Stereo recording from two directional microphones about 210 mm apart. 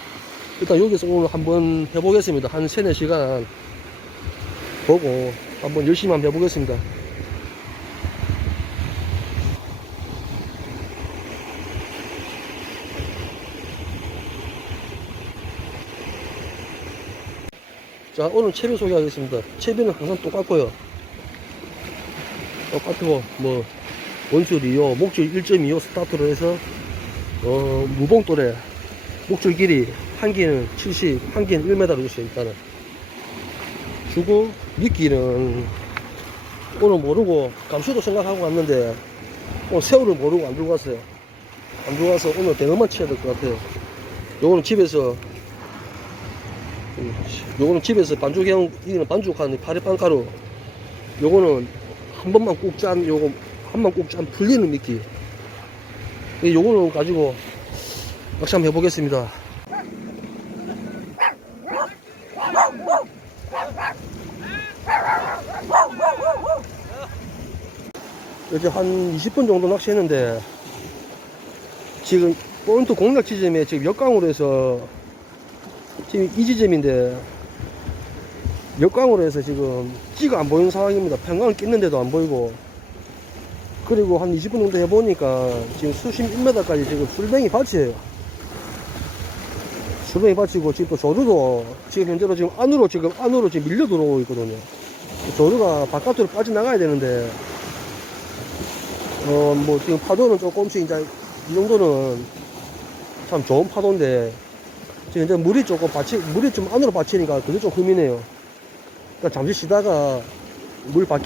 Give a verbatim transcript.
일단 여기서 오늘 한번 해보겠습니다. 한 세네 시간 보고 한번 열심히 한번 해보겠습니다. 자, 오늘 채비 소개하겠습니다. 채비는 항상 똑같고요. 똑같고, 뭐, 원줄 이호, 목줄 일 점 이호 스타트로 해서, 어, 무봉돌에, 목줄 길이, 한 기는 칠십, 한 기는 일 미터로 줬어요, 일단은. 주고, 미끼는, 오늘 모르고, 감수도 생각하고 왔는데, 오늘 새우를 모르고 안 들고 왔어요. 안 들고 와서 오늘 대너만 쳐야 될 것 같아요. 요거는 집에서, 요거는 집에서 반죽형, 이거는 반죽한 파리빵가루. 요거는 한 번만 꾹 짠, 요거 한 번 꾹 짠 풀리는 미끼. 요거는 가지고 낚시 한번 해보겠습니다. 이제 한 이십 분 정도 낚시했는데, 지금 포인트 공략 지점에 지금 역광으로 해서 지금 이 지점인데 역광으로 해서 지금 찌가 안 보이는 상황입니다. 평광을 깼는데도 안 보이고, 그리고 한 이십 분 정도 해보니까 지금 수심 일 미터까지 지금 술뱅이 밭이에요. 술뱅이 밭이고, 지금 또 조류도 지금 현재로 지금 안으로 지금 안으로 지금 밀려 들어오고 있거든요. 조류가 바깥으로 빠져나가야 되는데, 어 뭐 지금 파도는 조금씩 이제 이 정도는 참 좋은 파도인데, 지금 이제 물이 조금 받치, 물이 좀 안으로 받치니까 그게 좀 흠이네요. 그러니까 잠시 쉬다가 물 받기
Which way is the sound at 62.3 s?
25° right (ahead or behind).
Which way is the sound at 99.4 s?
10° left (ahead or behind).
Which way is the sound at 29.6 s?
10° left (ahead or behind).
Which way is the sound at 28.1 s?
5° left (ahead or behind).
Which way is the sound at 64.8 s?
5° left (ahead or behind).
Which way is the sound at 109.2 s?
10° left (ahead or behind).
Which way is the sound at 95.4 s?
15° left (ahead or behind).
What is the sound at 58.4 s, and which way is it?
Speech, 20° left (ahead or behind).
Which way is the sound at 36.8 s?
25° left (ahead or behind).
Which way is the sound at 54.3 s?
20° left (ahead or behind).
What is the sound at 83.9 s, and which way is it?
Speech, 15° left (ahead or behind).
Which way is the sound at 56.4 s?
5° left (ahead or behind).